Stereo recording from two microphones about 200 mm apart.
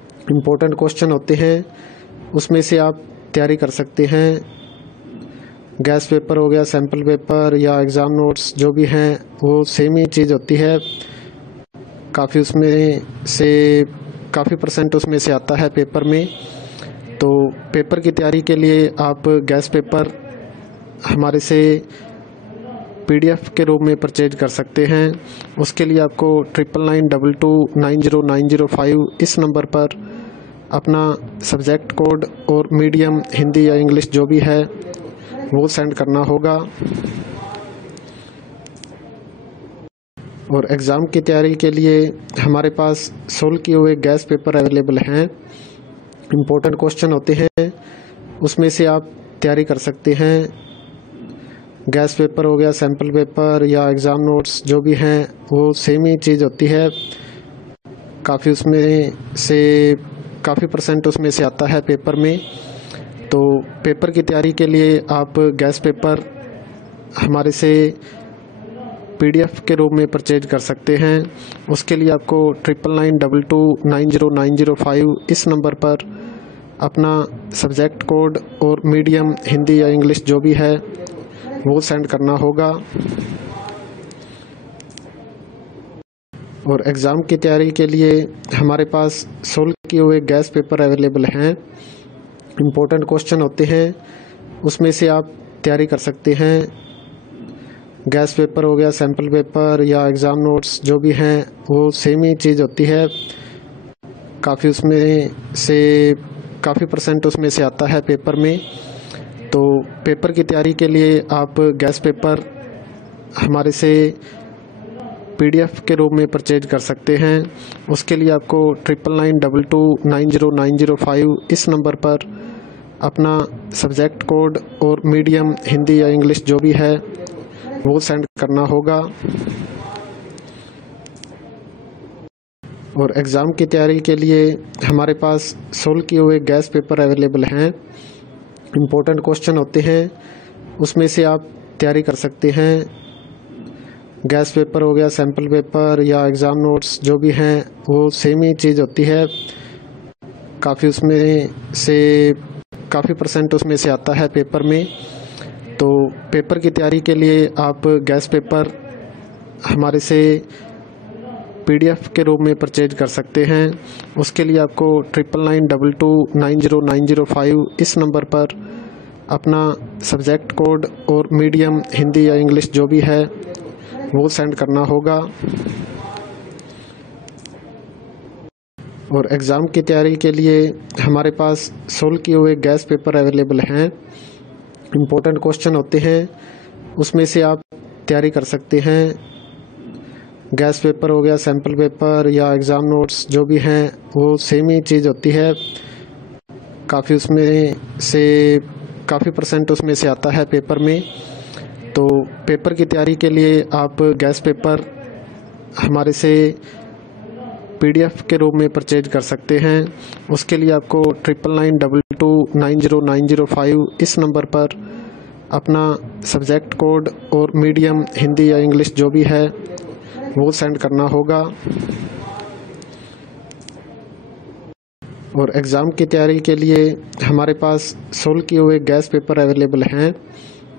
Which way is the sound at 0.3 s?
50° left (ahead or behind).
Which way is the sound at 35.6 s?
55° left (ahead or behind).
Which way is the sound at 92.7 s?
50° left (ahead or behind).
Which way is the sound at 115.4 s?
55° left (ahead or behind).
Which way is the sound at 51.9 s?
50° left (ahead or behind).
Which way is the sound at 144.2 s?
50° left (ahead or behind).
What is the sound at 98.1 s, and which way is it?
A man's voice, 55° left (ahead or behind).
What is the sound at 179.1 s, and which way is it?
A man's voice, 50° left (ahead or behind).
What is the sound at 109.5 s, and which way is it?
A man's voice, 55° left (ahead or behind).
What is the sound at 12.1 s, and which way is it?
A man's voice, 55° left (ahead or behind).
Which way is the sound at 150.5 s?
50° left (ahead or behind).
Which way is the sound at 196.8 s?
50° left (ahead or behind).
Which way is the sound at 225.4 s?
50° left (ahead or behind).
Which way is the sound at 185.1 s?
50° left (ahead or behind).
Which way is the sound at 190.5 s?
50° left (ahead or behind).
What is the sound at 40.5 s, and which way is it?
Speech, 55° left (ahead or behind).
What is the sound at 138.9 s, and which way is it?
A man's voice, 50° left (ahead or behind).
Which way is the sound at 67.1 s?
55° left (ahead or behind).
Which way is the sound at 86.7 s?
50° left (ahead or behind).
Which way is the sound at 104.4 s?
50° left (ahead or behind).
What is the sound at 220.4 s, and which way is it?
Speech, 55° left (ahead or behind).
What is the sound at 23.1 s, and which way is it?
A man's voice, 55° left (ahead or behind).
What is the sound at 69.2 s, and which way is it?
A man's voice, 55° left (ahead or behind).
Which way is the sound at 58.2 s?
55° left (ahead or behind).